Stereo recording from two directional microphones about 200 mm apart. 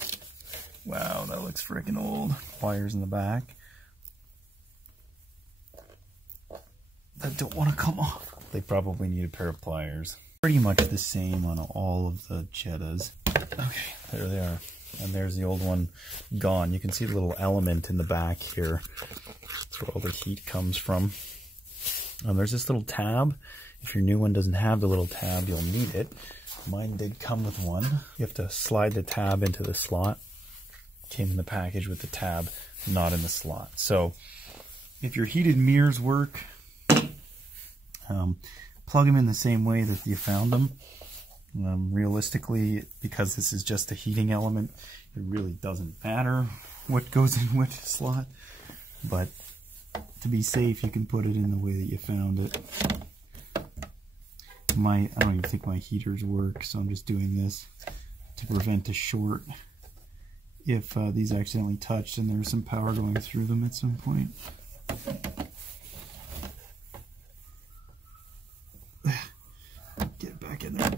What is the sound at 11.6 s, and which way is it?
Speech, 25° right (ahead or behind).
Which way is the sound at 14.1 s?
10° left (ahead or behind).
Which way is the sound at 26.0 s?
10° left (ahead or behind).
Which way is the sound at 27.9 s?
10° right (ahead or behind).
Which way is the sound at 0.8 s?
15° right (ahead or behind).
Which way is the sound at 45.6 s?
5° right (ahead or behind).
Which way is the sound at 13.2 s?
15° right (ahead or behind).